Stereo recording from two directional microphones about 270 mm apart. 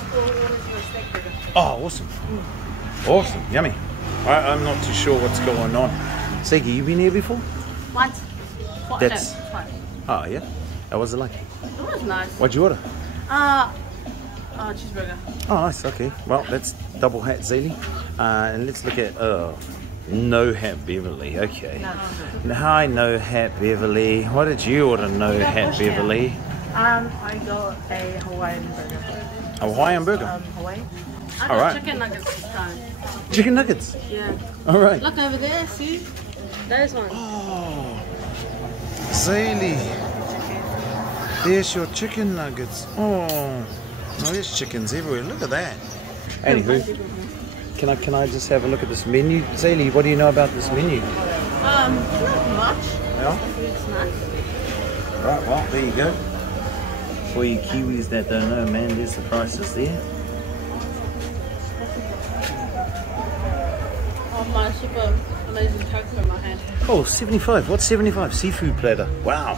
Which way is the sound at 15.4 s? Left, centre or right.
Centre.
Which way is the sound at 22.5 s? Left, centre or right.
Centre.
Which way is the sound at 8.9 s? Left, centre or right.
Centre.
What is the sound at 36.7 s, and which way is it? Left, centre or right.
Speech, right.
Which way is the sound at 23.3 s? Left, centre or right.
Centre.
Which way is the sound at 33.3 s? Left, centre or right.
Centre.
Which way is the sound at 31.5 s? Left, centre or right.
Centre.